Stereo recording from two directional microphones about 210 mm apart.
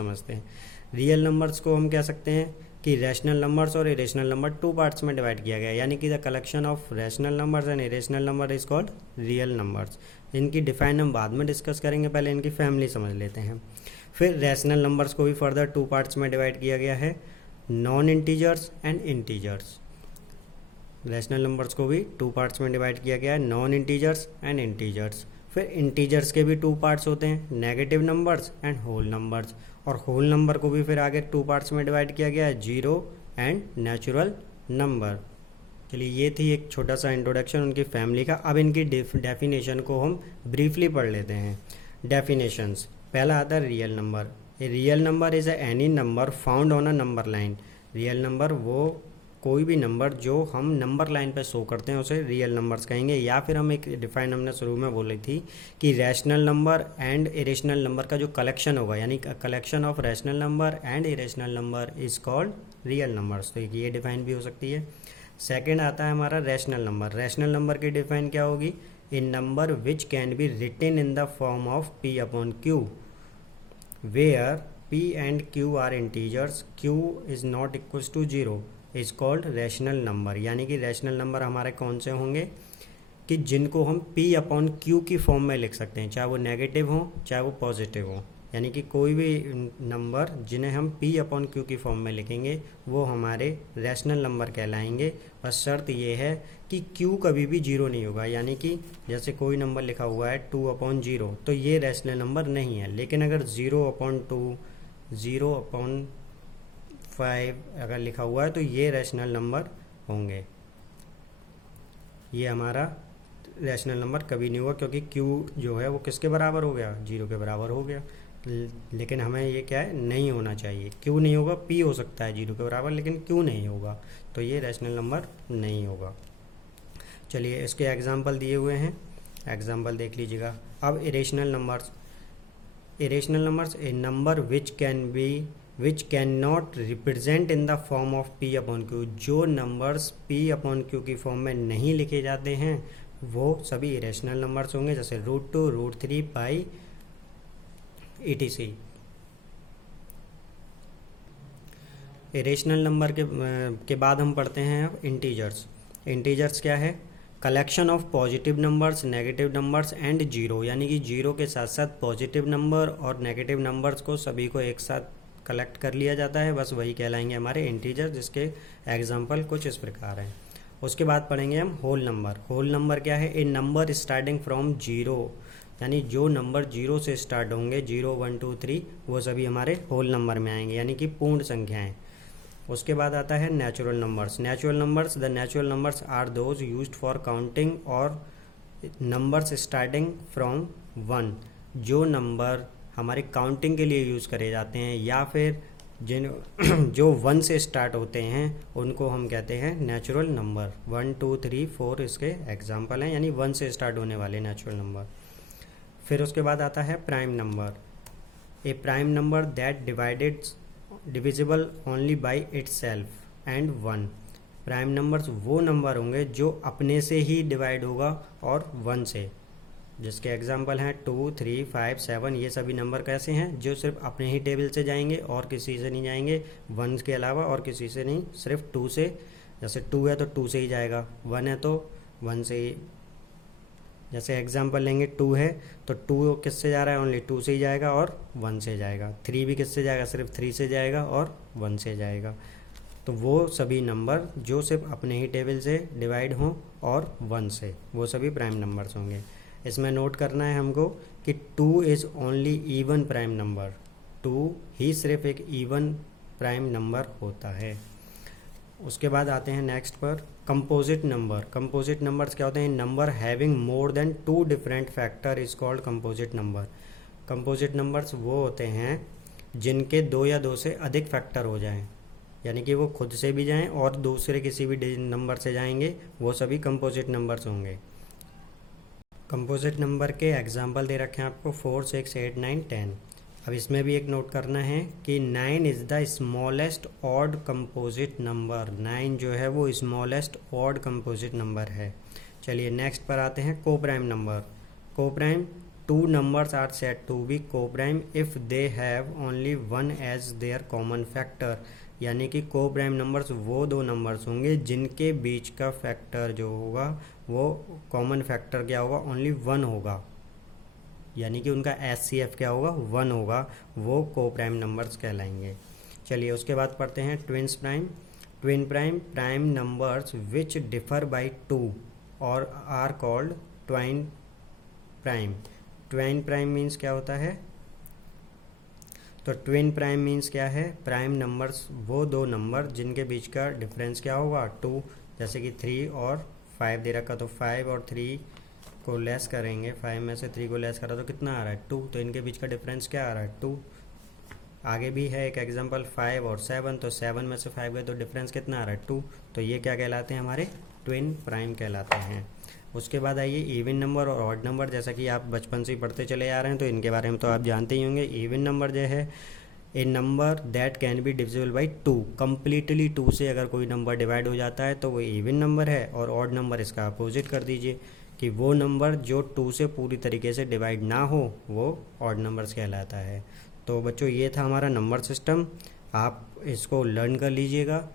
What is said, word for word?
समझते हैं। Real numbers को हम कह सकते हैं कि रैशनल नंबर्स और इरेशनल नंबर टू पार्ट्स में डिवाइड किया गया, यानी कि the collection of rational numbers and irrational number is called real numbers. इनकी डिफाइन हम बाद में डिस्कस करेंगे, पहले इनकी फैमिली समझ लेते हैं। फिर रैशनल नंबर्स को भी फर्दर टू पार्ट्स में डिवाइड किया गया है, non integers and integers. Rational numbers को भी टू पार्ट्स में डिवाइड किया गया है, नॉन इंटीजर्स एंड इंटीजर्स। फिर इंटीजर्स के भी टू पार्ट्स होते हैं, negative numbers and whole numbers. और होल नंबर को भी फिर आगे टू पार्ट्स में डिवाइड किया गया है, जीरो एंड नेचुरल नंबर। चलिए ये थी एक छोटा सा इंट्रोडक्शन उनकी फैमिली का। अब इनकी डेफिनेशन को हम ब्रीफली पढ़ लेते हैं। डेफिनेशंस, पहला आता है real number. A real number is any number found on a number line. Real number वो कोई भी नंबर जो हम नंबर लाइन पे शो करते हैं उसे रियल नंबर्स कहेंगे। या फिर हम एक डिफाइन हमने शुरू में बोली थी कि rational number and irrational number का जो कलेक्शन होगा, यानी collection of rational number and irrational number is called real numbers. तो ये डिफाइन भी हो सकती है। सेकेंड आता है हमारा रैशनल नंबर। रैशनल नंबर की डिफाइन क्या होगी? ए number which can be written in the form of P upon Q where P and Q R integers, Q is not equal to zero is called rational number. यानी कि rational number हमारे कौन से होंगे कि जिनको हम p अपॉन क्यू की फॉर्म में लिख सकते हैं, चाहे वो नेगेटिव हो चाहे वो पॉजिटिव हो। यानी कि कोई भी नंबर जिन्हें हम p अपॉन क्यू की फॉर्म में लिखेंगे वो हमारे रैशनल नंबर कहलाएंगे। बस शर्त ये है कि q कभी भी जीरो नहीं होगा। यानी कि जैसे कोई नंबर लिखा हुआ है टू अपॉन जीरो, तो ये रैशनल नंबर नहीं है। लेकिन अगर zero upon two, zero upon five अगर लिखा हुआ है तो ये रैशनल नंबर होंगे। ये हमारा रैशनल नंबर कभी नहीं हुआ, क्योंकि q जो है वो किसके बराबर हो गया? जीरो के बराबर हो गया। लेकिन हमें ये क्या है, नहीं होना चाहिए। q नहीं होगा, p हो सकता है जीरो के बराबर, लेकिन q नहीं होगा, तो ये रैशनल नंबर नहीं होगा। चलिए इसके एग्जाम्पल दिए हुए हैं, एग्जाम्पल देख लीजिएगा। अब irrational numbers. Irrational numbers A number which can be which can not represent in the form of p upon Q. जो नंबर्स p अपॉन क्यू की फॉर्म में नहीं लिखे जाते हैं वो सभी इरेशनल नंबर्स होंगे, जैसे रूट टू, रूट थ्री, पाई, E T C. Irrational number के के बाद हम पढ़ते हैं अब इंटीजर्स। इंटीजर्स क्या है? Collection of positive numbers, negative numbers and zero. यानी कि जीरो के साथ साथ पॉजिटिव नंबर और नेगेटिव नंबर्स को सभी को एक साथ कलेक्ट कर लिया जाता है, बस वही कहलाएंगे हमारे इंटीजर, जिसके एग्जाम्पल कुछ इस प्रकार हैं। उसके बाद पढ़ेंगे हम होल नंबर। होल नंबर क्या है? ए नंबर स्टार्टिंग फ्रॉम जीरो, यानी जो नंबर जीरो से स्टार्ट होंगे, जीरो वन टू थ्री, वो सभी हमारे होल नंबर में आएंगे, यानी कि पूर्ण संख्याएं। उसके बाद आता है natural numbers. Natural numbers, the natural numbers are those used for counting और नंबर्स स्टार्टिंग फ्रॉम वन। जो नंबर हमारे काउंटिंग के लिए यूज़ करे जाते हैं या फिर जिन जो वन से स्टार्ट होते हैं उनको हम कहते हैं natural number. One two three four इसके एग्जाम्पल हैं, यानी वन से स्टार्ट होने वाले नेचुरल नंबर। फिर उसके बाद आता है prime number, A prime number that divided divisible only by itself and one. Prime numbers वो नंबर होंगे जो अपने से ही डिवाइड होगा और वन से, जिसके एग्जाम्पल हैं टू, थ्री, फाइव, सेवन। ये सभी नंबर कैसे हैं, जो सिर्फ अपने ही टेबल से जाएंगे और किसी से नहीं जाएंगे, वन के अलावा और किसी से नहीं, सिर्फ टू से। जैसे टू है तो टू से ही जाएगा, वन है तो वन से ही। जैसे एग्जाम्पल लेंगे, टू है तो टू किससे जा रहा है, ओनली टू से ही जाएगा और वन से जाएगा। थ्री भी किससे जाएगा, सिर्फ थ्री से जाएगा और वन से जाएगा। तो वो सभी नंबर जो सिर्फ अपने ही टेबल से डिवाइड हों और वन से, वो सभी प्राइम नंबर्स होंगे। इसमें नोट करना है हमको कि two is only even prime number, to ही सिर्फ एक इवन प्राइम नंबर होता है। उसके बाद आते हैं नेक्स्ट पर कंपोजिट नंबर। कंपोजिट नंबर्स क्या होते हैं, number having more than to different factor is called composite number. Composite numbers वो होते हैं जिनके दो या दो से अधिक फैक्टर हो जाएं, यानी कि वो खुद से भी जाएं और दूसरे किसी भी नंबर से जाएंगे, वो सभी कंपोजिट नंबर्स होंगे। कंपोजिट नंबर के एग्जाम्पल दे रखे हैं आपको four, six, eight, nine, ten. अब इसमें भी एक नोट करना है कि nine is the smallest odd composite number. Nine जो है वो स्मॉलेस्ट ऑड कंपोजिट नंबर है। चलिए नेक्स्ट पर आते हैं को प्राइम नंबर। को prime, two numbers are said to be को prime if they have only one as their common factor. यानी कि को प्राइम नंबर्स वो दो नंबर्स होंगे जिनके बीच का फैक्टर जो होगा वो कॉमन फैक्टर क्या होगा, ओनली वन होगा, यानी कि उनका एच सी एफ क्या होगा, वन होगा, वो को प्राइम नंबर्स कहलाएंगे। चलिए उसके बाद पढ़ते हैं twins prime. Twin prime, prime numbers which differ by two और are called twine prime. Twine prime means क्या होता है, तो ट्विन प्राइम मीन्स क्या है, प्राइम नंबर्स वो दो नंबर जिनके बीच का डिफरेंस क्या होगा, टू। जैसे कि थ्री और फाइव दे रखा, तो फाइव और थ्री को लेस करेंगे, फाइव में से थ्री को लेस करा तो कितना आ रहा है, टू। तो इनके बीच का डिफरेंस क्या आ रहा है, टू। आगे भी है एक एग्जांपल फाइव और सेवन, तो सेवन में से फाइव गए तो डिफरेंस कितना आ रहा है, टू। तो ये क्या कहलाते हैं, हमारे ट्विन प्राइम कहलाते हैं। उसके बाद आइए इवन नंबर और ऑड नंबर। जैसा कि आप बचपन से ही पढ़ते चले आ रहे हैं तो इनके बारे में तो आप जानते ही होंगे। इवन नंबर जो है ए number that can be divisible by two. Completely to से अगर कोई नंबर डिवाइड हो जाता है तो वो इवन नंबर है। और ऑड नंबर इसका अपोजिट कर दीजिए कि वो नंबर जो टू से पूरी तरीके से डिवाइड ना हो वो ऑड नंबर्स कहलाता है। तो बच्चों ये था हमारा नंबर सिस्टम, आप इसको लर्न कर लीजिएगा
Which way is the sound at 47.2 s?
50° left (ahead or behind).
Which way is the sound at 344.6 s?
50° left (ahead or behind).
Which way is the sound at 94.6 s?
50° left (ahead or behind).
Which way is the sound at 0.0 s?
45° left (ahead or behind).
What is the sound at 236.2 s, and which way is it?
Speech, 50° left (ahead or behind).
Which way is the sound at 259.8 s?
50° left (ahead or behind).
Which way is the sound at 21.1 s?
50° left (ahead or behind).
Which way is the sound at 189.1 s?
45° left (ahead or behind).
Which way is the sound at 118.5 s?
45° left (ahead or behind).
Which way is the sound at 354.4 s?
50° left (ahead or behind).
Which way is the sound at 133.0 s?
50° left (ahead or behind).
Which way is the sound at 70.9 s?
50° left (ahead or behind).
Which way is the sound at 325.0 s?
50° left (ahead or behind).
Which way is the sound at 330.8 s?
50° left (ahead or behind).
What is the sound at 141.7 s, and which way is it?
Speech, 50° left (ahead or behind).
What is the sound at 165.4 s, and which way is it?
Speech, 50° left (ahead or behind).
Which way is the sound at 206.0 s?
50° left (ahead or behind).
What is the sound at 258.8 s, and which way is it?
Speech, 50° left (ahead or behind).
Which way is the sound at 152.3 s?
45° left (ahead or behind).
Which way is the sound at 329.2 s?
50° left (ahead or behind).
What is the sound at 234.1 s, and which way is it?
Speech, 50° left (ahead or behind).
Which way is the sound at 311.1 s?
50° left (ahead or behind).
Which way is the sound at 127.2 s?
50° left (ahead or behind).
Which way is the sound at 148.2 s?
50° left (ahead or behind).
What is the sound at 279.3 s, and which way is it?
Speech, 50° left (ahead or behind).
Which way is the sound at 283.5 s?
50° left (ahead or behind).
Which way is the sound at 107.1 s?
50° left (ahead or behind).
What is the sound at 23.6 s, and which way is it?
Speech, 45° left (ahead or behind).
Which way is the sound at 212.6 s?
50° left (ahead or behind).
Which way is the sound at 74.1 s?
50° left (ahead or behind).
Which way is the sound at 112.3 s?
50° left (ahead or behind).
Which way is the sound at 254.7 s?
50° left (ahead or behind).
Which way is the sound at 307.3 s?
50° left (ahead or behind).